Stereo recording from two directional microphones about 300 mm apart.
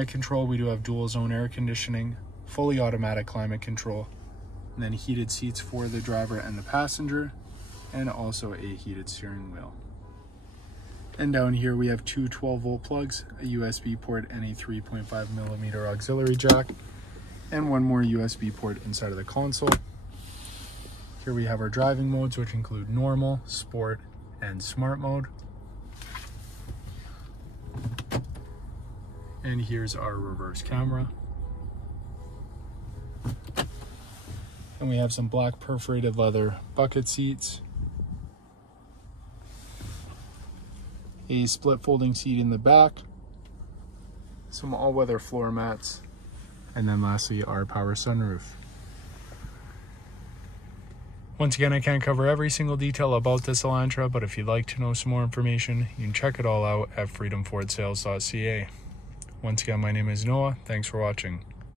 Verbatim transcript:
Control, we do have dual zone air conditioning, fully automatic climate control, and then heated seats for the driver and the passenger, and also a heated steering wheel. And down here we have two twelve volt plugs, a U S B port, and a three point five millimeter auxiliary jack, and one more U S B port inside of the console. Here we have our driving modes, which include normal, sport, and smart mode. And here's our reverse camera. And we have some black perforated leather bucket seats, a split folding seat in the back, some all-weather floor mats, and then lastly our power sunroof. Once again, I can't cover every single detail about this Elantra, but if you'd like to know some more information, you can check it all out at freedom ford sales dot c a. Once again, my name is Noah. Thanks for watching.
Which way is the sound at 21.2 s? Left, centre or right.
Centre.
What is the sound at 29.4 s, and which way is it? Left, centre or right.
Speech, centre.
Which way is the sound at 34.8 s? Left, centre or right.
Centre.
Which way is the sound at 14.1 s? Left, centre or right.
Centre.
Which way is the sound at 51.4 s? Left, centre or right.
Centre.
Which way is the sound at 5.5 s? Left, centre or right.
Centre.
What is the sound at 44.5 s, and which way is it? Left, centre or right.
Speech, centre.